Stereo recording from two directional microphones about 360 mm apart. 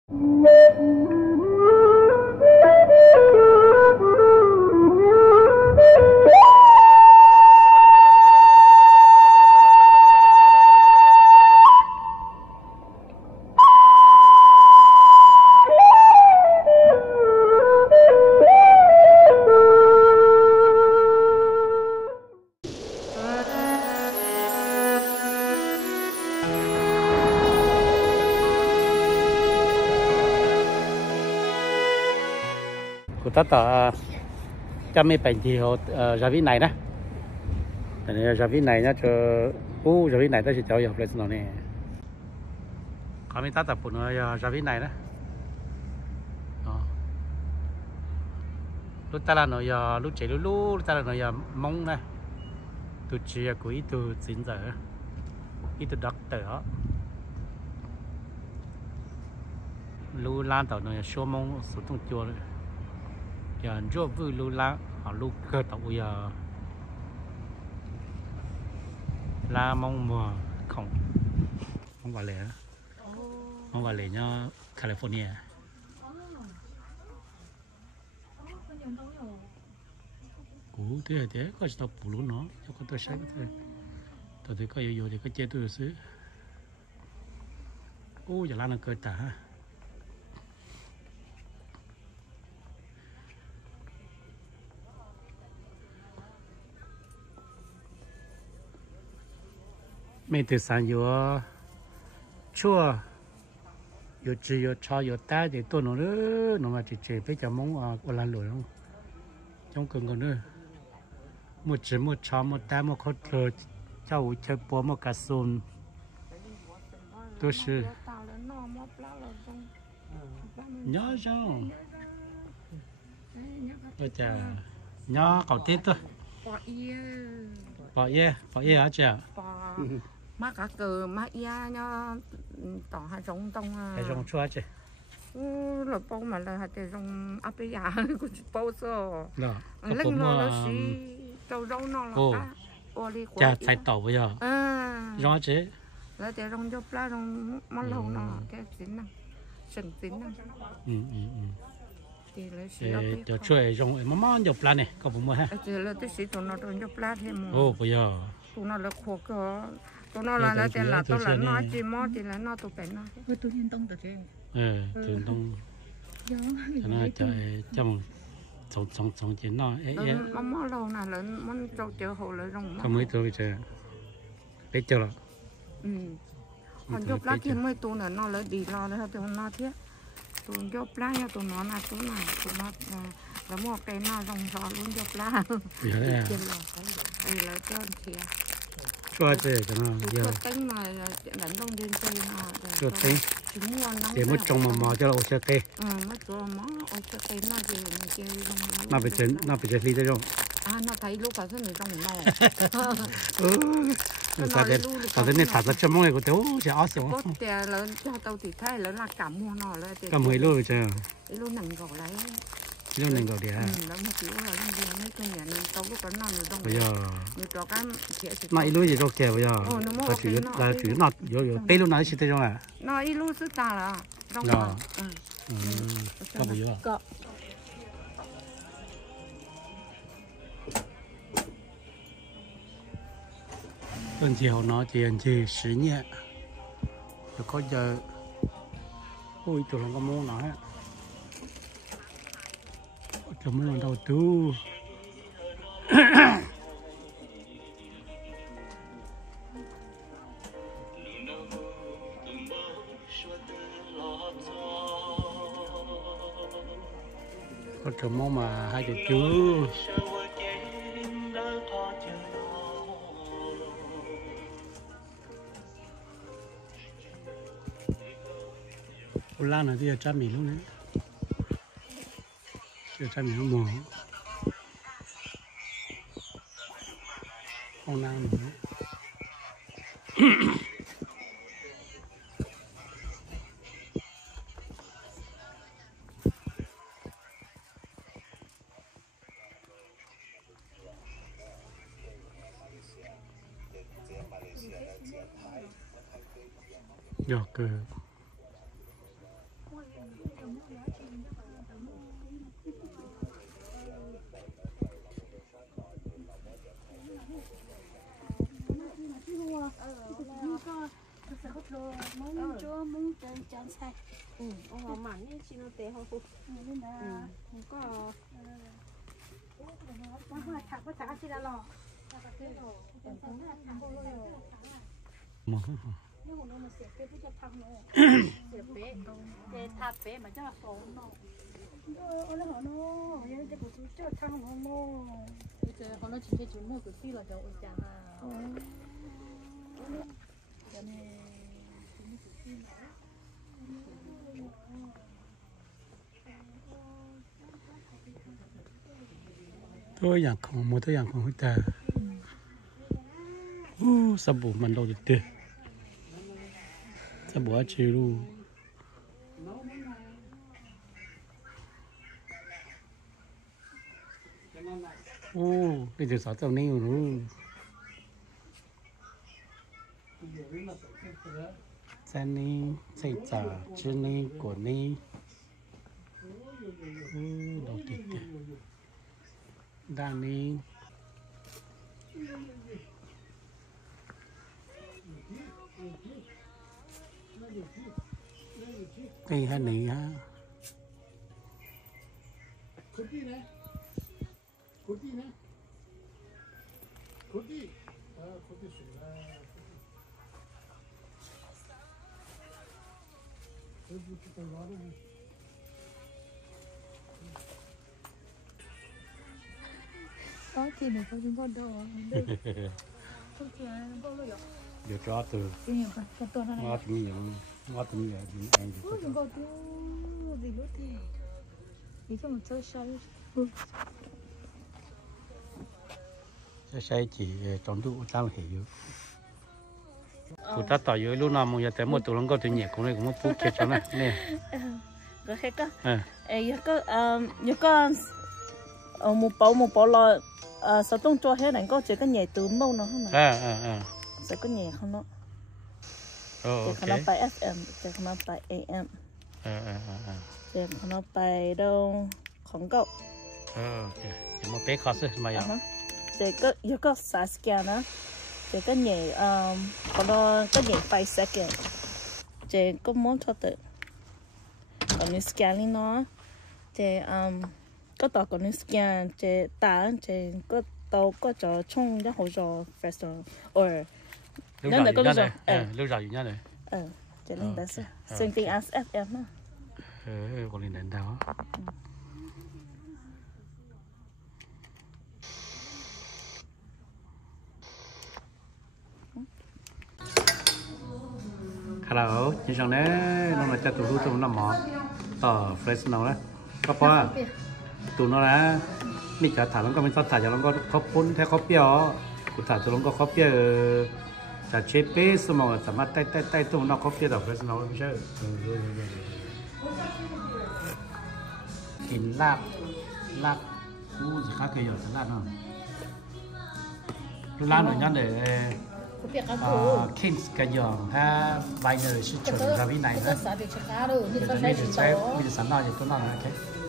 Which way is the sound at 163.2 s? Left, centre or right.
Right.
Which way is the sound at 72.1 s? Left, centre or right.
Centre.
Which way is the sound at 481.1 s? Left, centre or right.
Centre.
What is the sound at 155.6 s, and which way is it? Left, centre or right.
Speech, centre.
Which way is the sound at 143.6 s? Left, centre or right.
Centre.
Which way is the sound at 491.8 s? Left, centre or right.
Centre.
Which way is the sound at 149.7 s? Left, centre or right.
Centre.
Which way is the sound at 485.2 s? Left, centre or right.
Centre.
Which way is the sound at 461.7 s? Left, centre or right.
Centre.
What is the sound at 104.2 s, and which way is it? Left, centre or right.
Speech, centre.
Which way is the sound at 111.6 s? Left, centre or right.
Centre.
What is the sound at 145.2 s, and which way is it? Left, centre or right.
Speech, centre.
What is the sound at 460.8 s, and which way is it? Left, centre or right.
Speech, centre.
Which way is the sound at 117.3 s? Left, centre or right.
Centre.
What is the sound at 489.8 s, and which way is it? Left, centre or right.
Cutlery, centre.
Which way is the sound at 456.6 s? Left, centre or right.
Centre.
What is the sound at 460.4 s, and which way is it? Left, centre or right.
A woman's voice, centre.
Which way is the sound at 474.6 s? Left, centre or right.
Centre.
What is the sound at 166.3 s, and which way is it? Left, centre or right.
Speech, right.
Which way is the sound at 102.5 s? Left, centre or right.
Centre.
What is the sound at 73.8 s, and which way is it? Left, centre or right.
Speech, centre.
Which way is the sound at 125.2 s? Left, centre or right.
Centre.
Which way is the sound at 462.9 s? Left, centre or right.
Left.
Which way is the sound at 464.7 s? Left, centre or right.
Centre.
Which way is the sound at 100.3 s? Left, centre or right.
Centre.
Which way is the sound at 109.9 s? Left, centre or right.
Centre.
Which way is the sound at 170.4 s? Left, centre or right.
Centre.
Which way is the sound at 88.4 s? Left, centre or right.
Centre.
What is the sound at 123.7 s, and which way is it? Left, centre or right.
Speech, centre.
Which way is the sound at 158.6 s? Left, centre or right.
Centre.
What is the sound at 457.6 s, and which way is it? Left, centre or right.
Speech, centre.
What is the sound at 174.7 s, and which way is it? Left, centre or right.
Speech, centre.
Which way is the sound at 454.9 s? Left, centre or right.
Centre.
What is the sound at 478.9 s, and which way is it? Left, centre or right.
Speech, centre.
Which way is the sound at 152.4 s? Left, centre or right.
Centre.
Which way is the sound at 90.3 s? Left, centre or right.
Centre.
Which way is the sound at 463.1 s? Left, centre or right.
Centre.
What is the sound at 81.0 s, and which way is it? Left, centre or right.
Speech, centre.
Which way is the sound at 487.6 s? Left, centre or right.
Centre.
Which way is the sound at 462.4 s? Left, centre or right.
Centre.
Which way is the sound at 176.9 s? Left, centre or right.
Centre.